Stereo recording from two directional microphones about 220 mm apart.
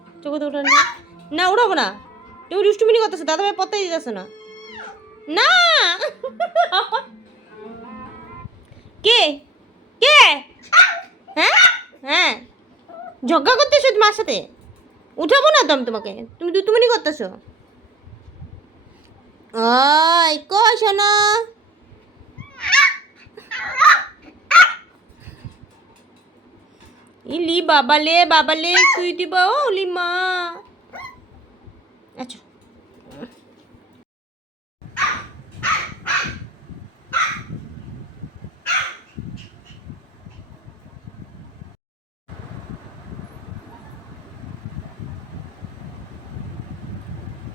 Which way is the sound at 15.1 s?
5° right (ahead or behind).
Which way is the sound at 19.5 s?
15° right (ahead or behind).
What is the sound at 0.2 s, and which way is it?
A woman's voice, 5° right (ahead or behind).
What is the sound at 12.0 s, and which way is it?
A woman's voice, 5° right (ahead or behind).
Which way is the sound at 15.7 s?
10° right (ahead or behind).